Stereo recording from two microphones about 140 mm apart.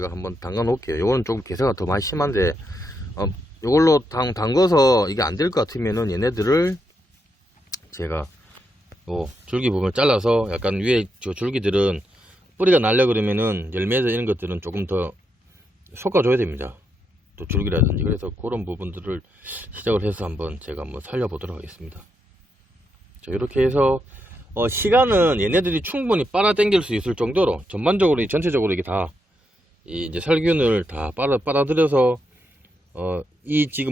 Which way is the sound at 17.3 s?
15° right (ahead or behind).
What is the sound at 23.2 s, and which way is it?
Speech, 10° right (ahead or behind).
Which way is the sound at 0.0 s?
20° left (ahead or behind).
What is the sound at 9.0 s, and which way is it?
Speech, centre (ahead or behind).